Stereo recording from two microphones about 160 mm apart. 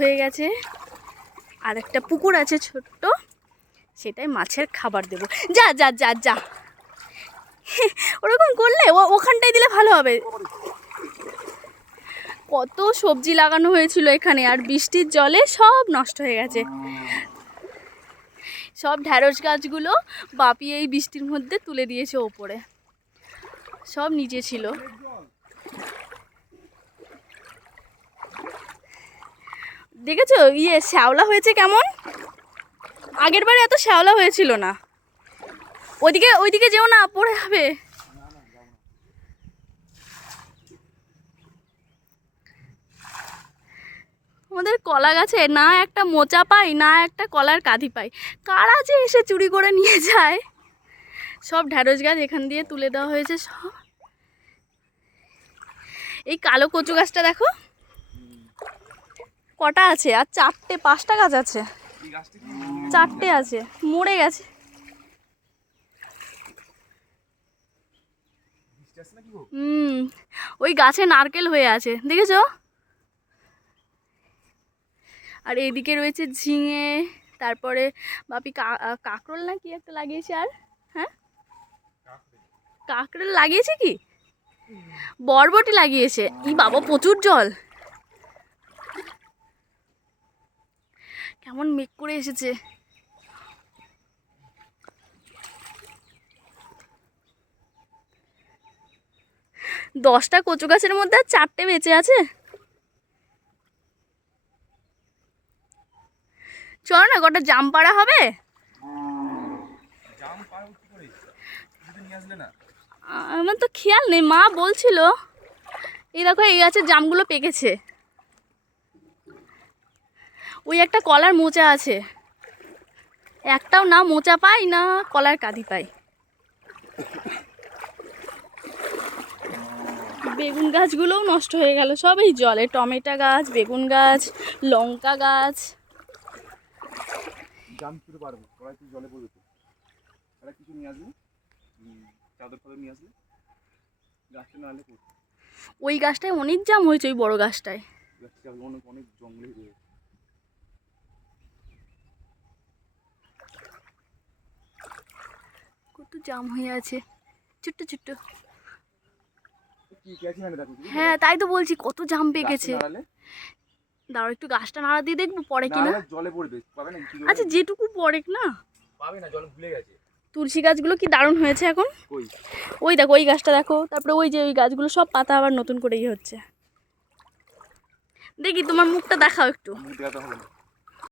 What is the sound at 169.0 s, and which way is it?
A man's voice, 30° left (ahead or behind).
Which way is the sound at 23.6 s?
5° left (ahead or behind).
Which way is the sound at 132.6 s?
20° right (ahead or behind).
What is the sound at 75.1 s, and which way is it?
Speech, 10° left (ahead or behind).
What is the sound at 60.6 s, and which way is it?
Speech, 30° right (ahead or behind).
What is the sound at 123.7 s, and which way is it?
Speech, 25° right (ahead or behind).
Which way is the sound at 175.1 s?
25° right (ahead or behind).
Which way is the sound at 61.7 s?
55° right (ahead or behind).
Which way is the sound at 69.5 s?
30° right (ahead or behind).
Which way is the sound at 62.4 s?
45° right (ahead or behind).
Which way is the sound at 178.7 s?
5° left (ahead or behind).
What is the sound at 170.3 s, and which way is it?
Speech, 20° right (ahead or behind).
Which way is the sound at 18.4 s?
10° right (ahead or behind).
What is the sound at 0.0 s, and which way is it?
Speech, 15° right (ahead or behind).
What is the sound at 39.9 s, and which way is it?
Mechanisms, 5° left (ahead or behind).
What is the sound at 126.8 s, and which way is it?
Boat, 55° left (ahead or behind).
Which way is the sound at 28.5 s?
5° right (ahead or behind).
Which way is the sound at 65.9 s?
60° right (ahead or behind).